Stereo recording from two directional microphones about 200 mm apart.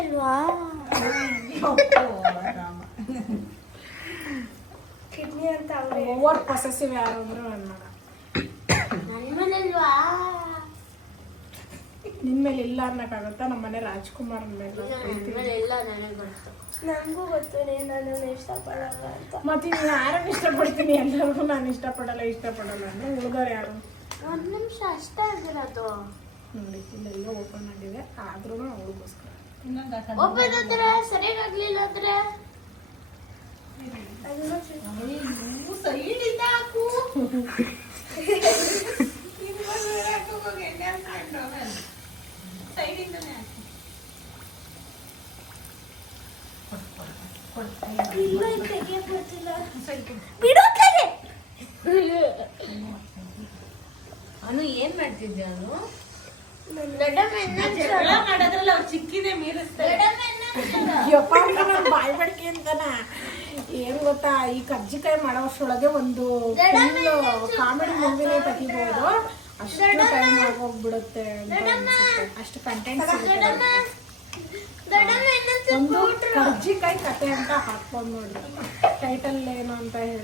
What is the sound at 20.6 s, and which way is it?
Speech, 15° right (ahead or behind).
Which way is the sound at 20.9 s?
Centre (ahead or behind).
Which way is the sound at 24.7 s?
20° left (ahead or behind).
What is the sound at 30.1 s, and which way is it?
A woman's voice, 20° left (ahead or behind).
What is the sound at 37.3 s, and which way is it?
Speech, 10° right (ahead or behind).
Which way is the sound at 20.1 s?
Centre (ahead or behind).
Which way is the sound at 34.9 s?
Centre (ahead or behind).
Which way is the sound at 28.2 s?
Centre (ahead or behind).